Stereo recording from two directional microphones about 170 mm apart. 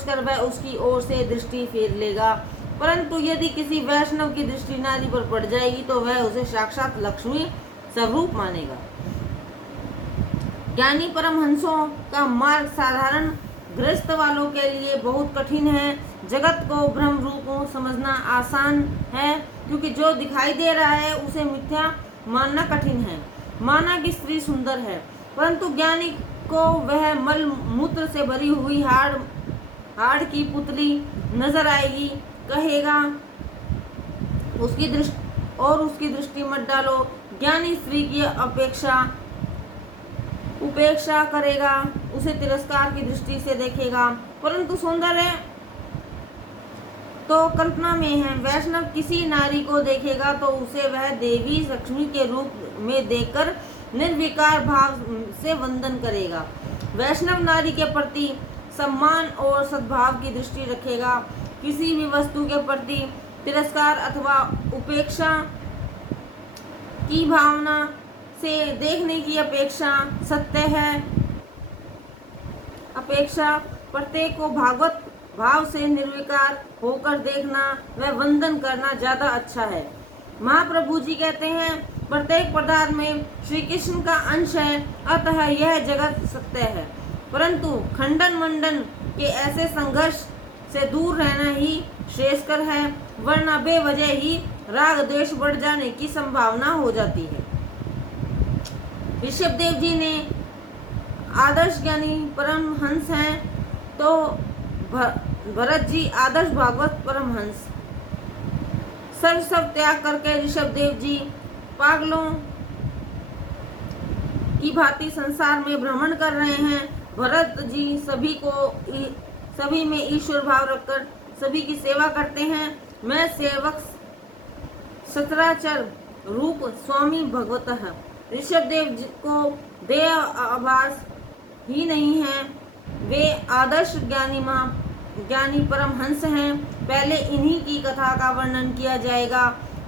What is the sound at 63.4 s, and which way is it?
A woman's voice, 15° right (ahead or behind).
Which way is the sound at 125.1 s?
10° right (ahead or behind).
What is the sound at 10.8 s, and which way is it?
A woman's voice, 15° right (ahead or behind).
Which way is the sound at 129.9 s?
10° right (ahead or behind).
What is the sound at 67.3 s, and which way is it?
A woman's voice, 10° right (ahead or behind).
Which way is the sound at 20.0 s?
15° right (ahead or behind).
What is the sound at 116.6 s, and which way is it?
A woman's voice, 15° right (ahead or behind).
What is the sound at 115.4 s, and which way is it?
Speech, 15° right (ahead or behind).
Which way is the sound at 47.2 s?
15° right (ahead or behind).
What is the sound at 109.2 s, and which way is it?
Speech, 15° right (ahead or behind).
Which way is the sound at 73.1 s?
15° right (ahead or behind).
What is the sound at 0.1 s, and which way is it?
A woman's voice, 10° right (ahead or behind).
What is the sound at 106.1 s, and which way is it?
Speech, 10° right (ahead or behind).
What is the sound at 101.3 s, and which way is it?
Speech, 15° right (ahead or behind).